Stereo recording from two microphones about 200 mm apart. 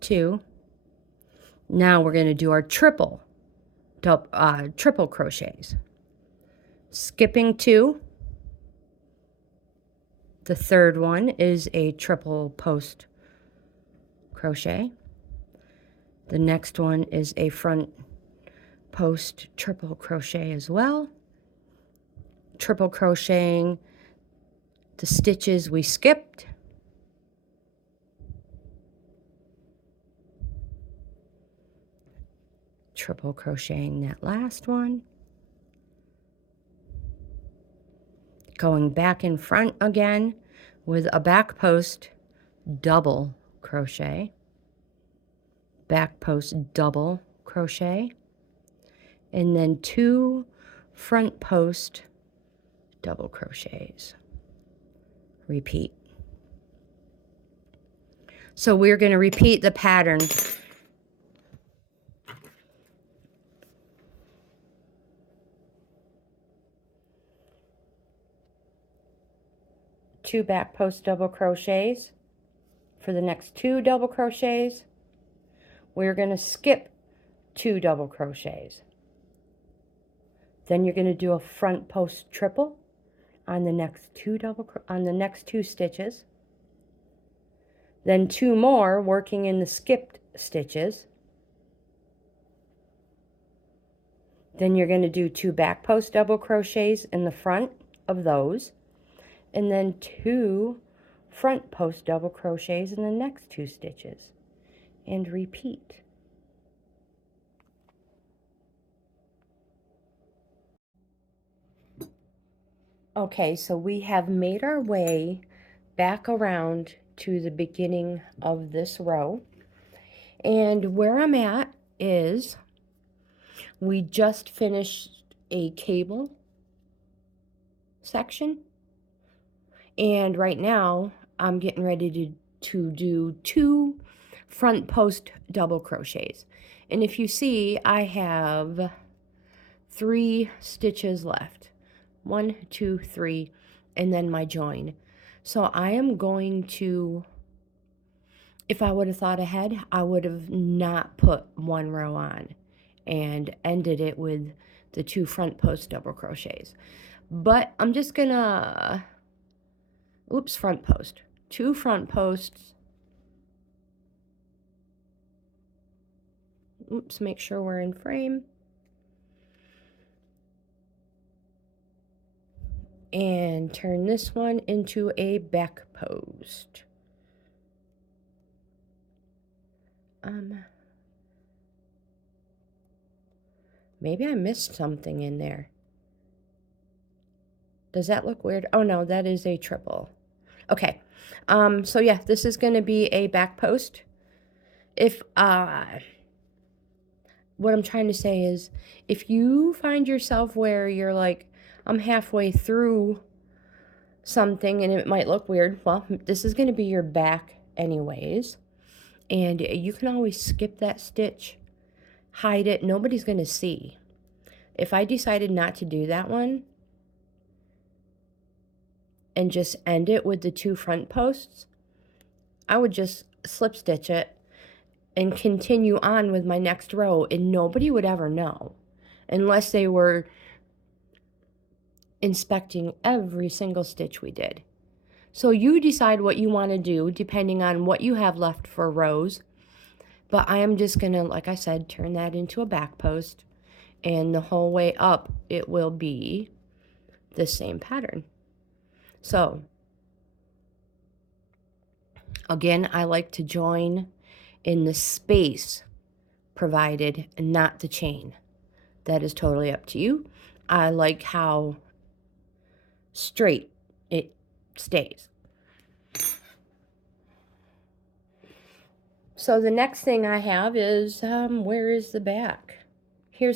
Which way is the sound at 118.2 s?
20° right (ahead or behind).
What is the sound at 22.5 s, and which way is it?
Speech, 55° right (ahead or behind).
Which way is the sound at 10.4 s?
55° right (ahead or behind).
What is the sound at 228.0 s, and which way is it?
A woman's voice, 35° right (ahead or behind).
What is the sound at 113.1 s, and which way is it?
A woman's voice, 25° right (ahead or behind).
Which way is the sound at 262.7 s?
30° right (ahead or behind).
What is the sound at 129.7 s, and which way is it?
A woman's voice, 35° right (ahead or behind).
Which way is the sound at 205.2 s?
30° right (ahead or behind).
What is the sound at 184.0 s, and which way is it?
Speech, 40° right (ahead or behind).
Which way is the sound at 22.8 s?
55° right (ahead or behind).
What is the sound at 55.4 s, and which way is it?
Speech, 55° right (ahead or behind).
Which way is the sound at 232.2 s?
35° right (ahead or behind).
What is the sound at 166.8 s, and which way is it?
Speech, 35° right (ahead or behind).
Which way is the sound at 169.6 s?
40° right (ahead or behind).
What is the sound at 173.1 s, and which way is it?
Speech, 40° right (ahead or behind).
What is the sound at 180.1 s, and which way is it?
Speech, 45° right (ahead or behind).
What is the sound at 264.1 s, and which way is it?
Speech, 30° right (ahead or behind).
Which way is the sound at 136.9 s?
40° right (ahead or behind).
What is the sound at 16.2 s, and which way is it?
Speech, 50° right (ahead or behind).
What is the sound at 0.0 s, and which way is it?
Speech, 55° right (ahead or behind).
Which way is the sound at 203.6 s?
45° right (ahead or behind).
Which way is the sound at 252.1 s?
40° right (ahead or behind).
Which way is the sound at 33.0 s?
55° right (ahead or behind).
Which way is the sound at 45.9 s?
55° right (ahead or behind).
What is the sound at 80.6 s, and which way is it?
Speech, 10° right (ahead or behind).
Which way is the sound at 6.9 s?
55° right (ahead or behind).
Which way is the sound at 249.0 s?
40° right (ahead or behind).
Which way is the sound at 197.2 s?
40° right (ahead or behind).